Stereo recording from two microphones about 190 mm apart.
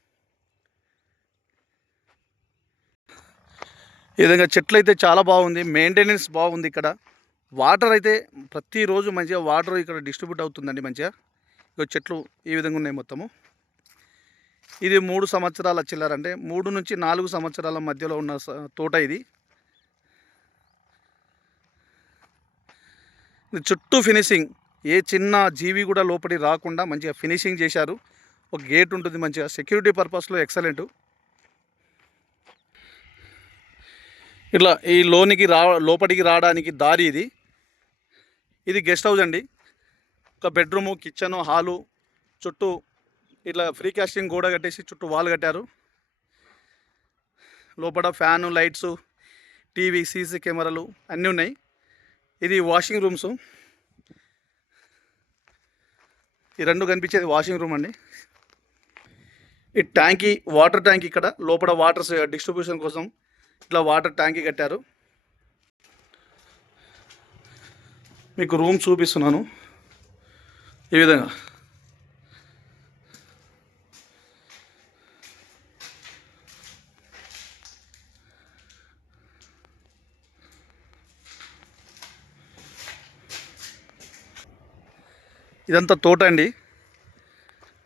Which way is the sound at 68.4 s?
5° left (ahead or behind).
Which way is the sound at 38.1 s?
Centre (ahead or behind).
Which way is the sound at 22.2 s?
Centre (ahead or behind).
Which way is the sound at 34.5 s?
Centre (ahead or behind).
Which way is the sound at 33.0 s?
60° right (ahead or behind).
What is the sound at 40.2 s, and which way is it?
Speech, centre (ahead or behind).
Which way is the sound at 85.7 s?
10° right (ahead or behind).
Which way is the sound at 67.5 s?
Centre (ahead or behind).